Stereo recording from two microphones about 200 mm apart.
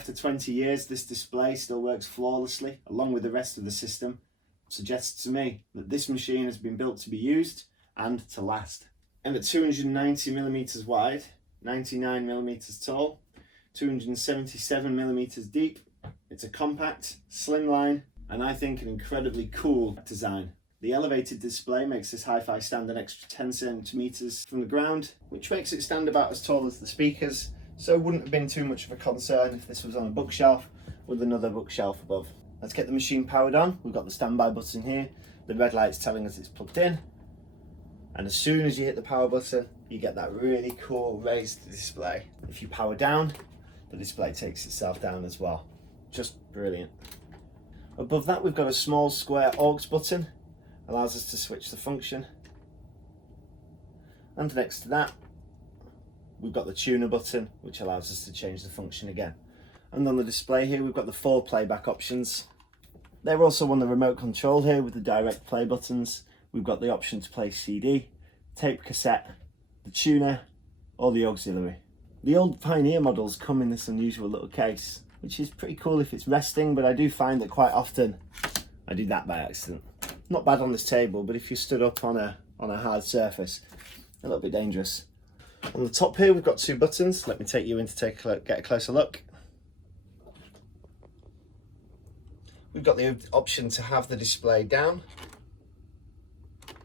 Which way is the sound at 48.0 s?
25° right (ahead or behind).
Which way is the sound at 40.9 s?
55° right (ahead or behind).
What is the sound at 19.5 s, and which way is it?
Speech, 40° right (ahead or behind).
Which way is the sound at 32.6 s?
35° right (ahead or behind).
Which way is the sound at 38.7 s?
30° right (ahead or behind).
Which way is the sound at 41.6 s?
10° right (ahead or behind).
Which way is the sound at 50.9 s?
25° right (ahead or behind).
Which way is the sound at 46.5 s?
20° right (ahead or behind).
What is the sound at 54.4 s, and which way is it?
Speech, 30° right (ahead or behind).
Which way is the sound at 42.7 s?
30° right (ahead or behind).